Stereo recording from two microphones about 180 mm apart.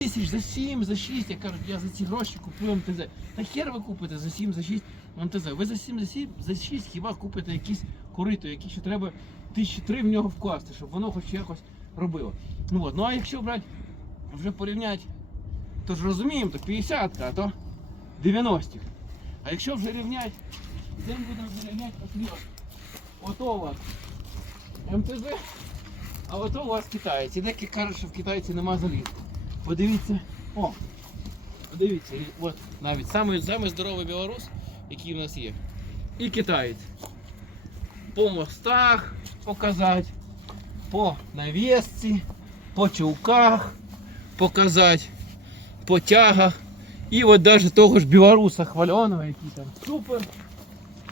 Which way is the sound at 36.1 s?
90° right.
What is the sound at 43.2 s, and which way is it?
Speech, 60° right (ahead or behind).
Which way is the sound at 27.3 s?
50° right (ahead or behind).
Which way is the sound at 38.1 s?
80° right.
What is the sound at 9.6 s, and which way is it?
Speech, centre (ahead or behind).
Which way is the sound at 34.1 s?
55° right (ahead or behind).